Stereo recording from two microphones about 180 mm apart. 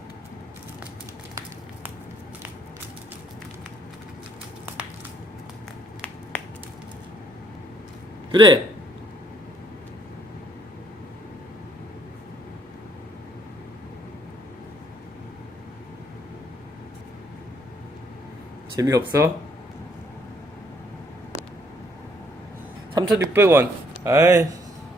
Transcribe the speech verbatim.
对不对？재미없어? 삼천육백 원. 아이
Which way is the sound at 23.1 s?
10° right (ahead or behind).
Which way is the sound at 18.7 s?
20° right (ahead or behind).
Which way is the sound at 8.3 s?
25° right (ahead or behind).